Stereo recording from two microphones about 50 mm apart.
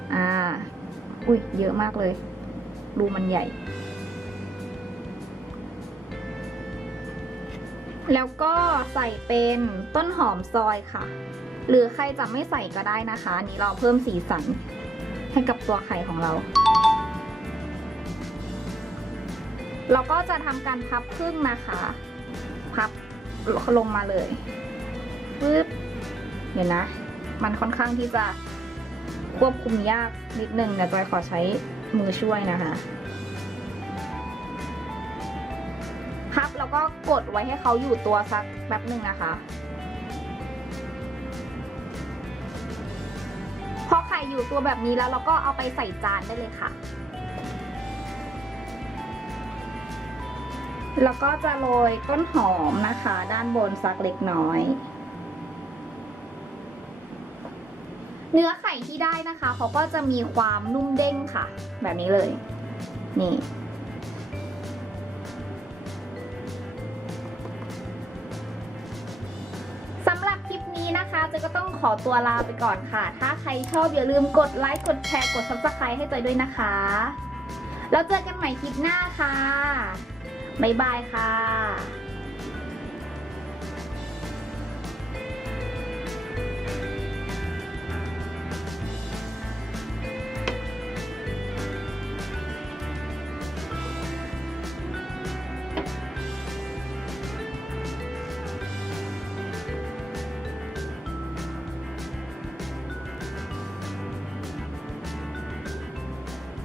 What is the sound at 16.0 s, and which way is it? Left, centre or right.
Music, centre.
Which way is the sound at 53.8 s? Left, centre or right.
Right.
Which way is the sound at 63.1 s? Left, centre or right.
Right.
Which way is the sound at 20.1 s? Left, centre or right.
Right.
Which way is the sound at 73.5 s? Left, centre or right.
Right.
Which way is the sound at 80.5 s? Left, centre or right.
Right.